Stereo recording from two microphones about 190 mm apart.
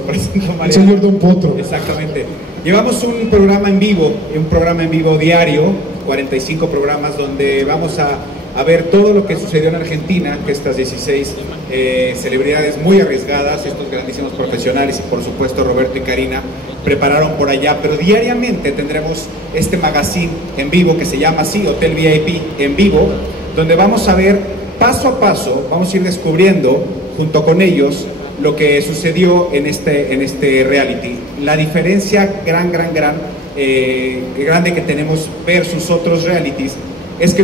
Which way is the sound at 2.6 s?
55° right (ahead or behind).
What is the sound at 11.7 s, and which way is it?
A man's voice, 55° right (ahead or behind).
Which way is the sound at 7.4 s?
60° right (ahead or behind).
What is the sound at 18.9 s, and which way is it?
A man's voice, 55° right (ahead or behind).